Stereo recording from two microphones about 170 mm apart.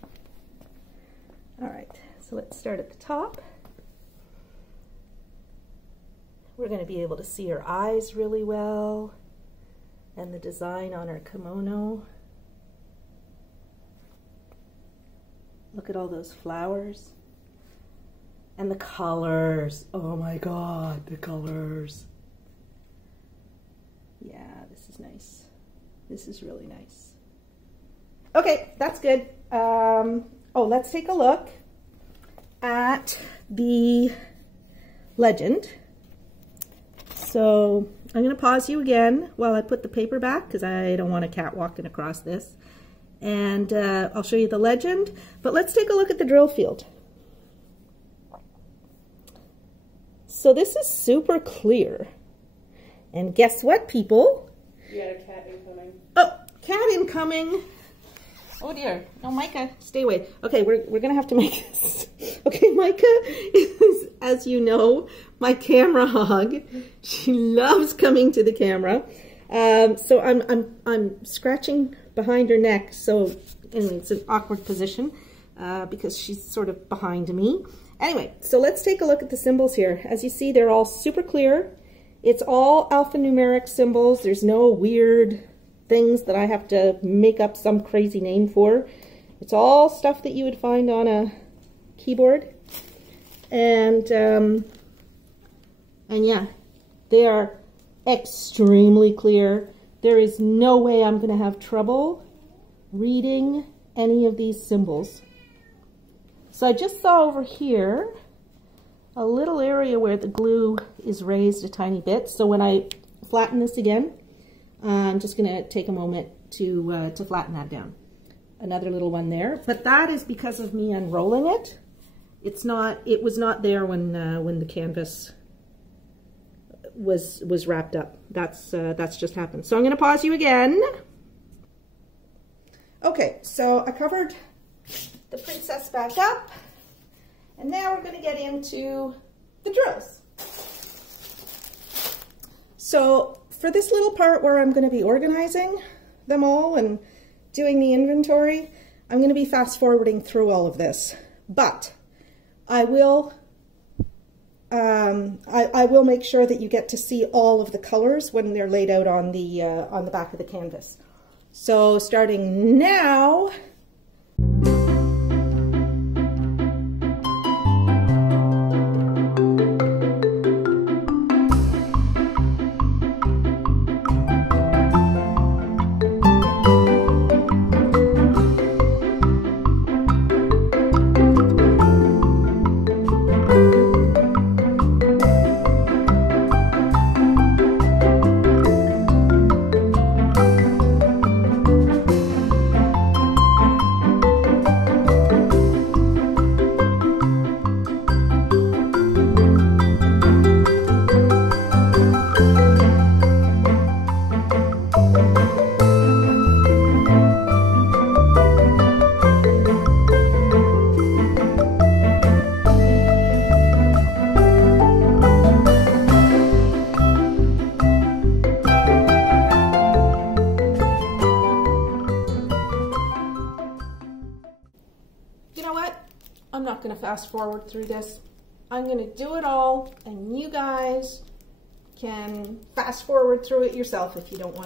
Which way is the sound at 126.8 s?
Centre (ahead or behind).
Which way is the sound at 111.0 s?
25° right (ahead or behind).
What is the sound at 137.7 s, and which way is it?
Speech, 5° right (ahead or behind).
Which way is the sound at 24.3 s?
Centre (ahead or behind).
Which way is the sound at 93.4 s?
10° right (ahead or behind).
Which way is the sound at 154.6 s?
50° right (ahead or behind).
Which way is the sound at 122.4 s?
15° right (ahead or behind).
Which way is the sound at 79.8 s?
15° right (ahead or behind).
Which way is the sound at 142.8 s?
50° right (ahead or behind).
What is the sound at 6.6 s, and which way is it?
Speech, centre (ahead or behind).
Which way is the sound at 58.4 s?
15° right (ahead or behind).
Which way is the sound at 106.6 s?
25° right (ahead or behind).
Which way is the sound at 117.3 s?
20° right (ahead or behind).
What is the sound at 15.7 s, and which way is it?
Speech, centre (ahead or behind).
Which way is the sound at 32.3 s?
Centre (ahead or behind).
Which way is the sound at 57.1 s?
5° left (ahead or behind).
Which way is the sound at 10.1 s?
Centre (ahead or behind).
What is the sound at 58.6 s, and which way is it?
Speech, 5° left (ahead or behind).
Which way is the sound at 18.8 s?
10° right (ahead or behind).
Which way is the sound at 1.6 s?
5° right (ahead or behind).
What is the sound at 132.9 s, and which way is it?
Speech, 60° right (ahead or behind).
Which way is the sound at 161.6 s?
50° right (ahead or behind).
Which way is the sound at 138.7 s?
25° right (ahead or behind).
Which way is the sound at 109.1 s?
25° right (ahead or behind).